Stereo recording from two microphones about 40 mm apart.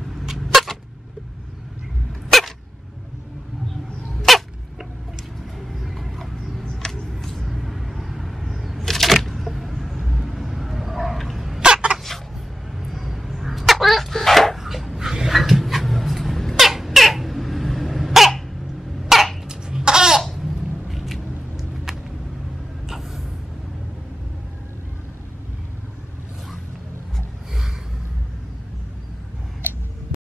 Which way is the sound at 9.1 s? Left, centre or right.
Centre.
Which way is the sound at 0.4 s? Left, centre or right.
Centre.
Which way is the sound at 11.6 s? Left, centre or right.
Right.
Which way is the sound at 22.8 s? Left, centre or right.
Centre.